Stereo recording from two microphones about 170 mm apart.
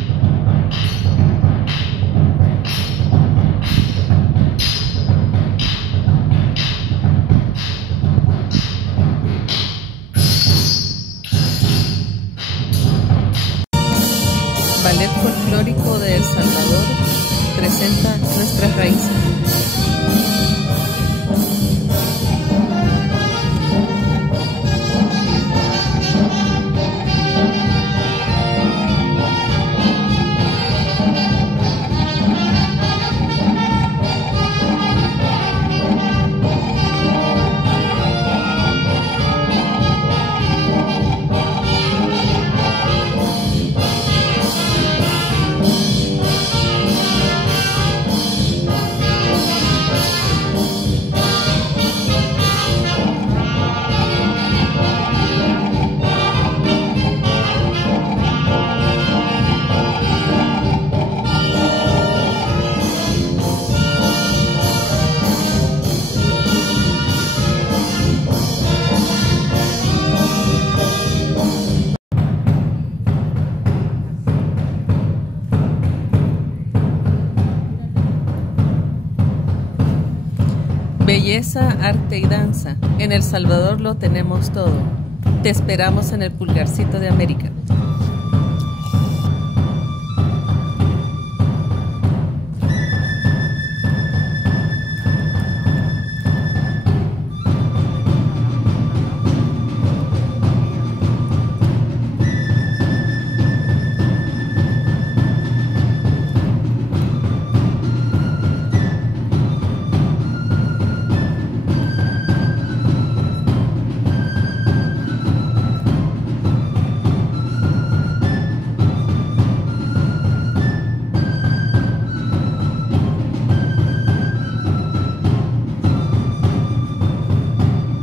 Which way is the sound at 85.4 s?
70° left (ahead or behind).